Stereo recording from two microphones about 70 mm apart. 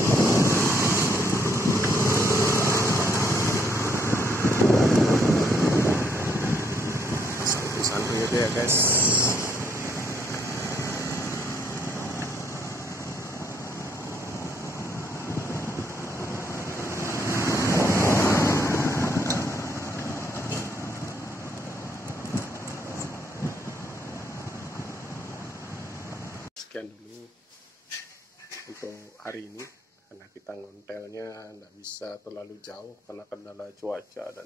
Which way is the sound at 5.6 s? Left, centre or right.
Left.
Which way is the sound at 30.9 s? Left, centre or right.
Left.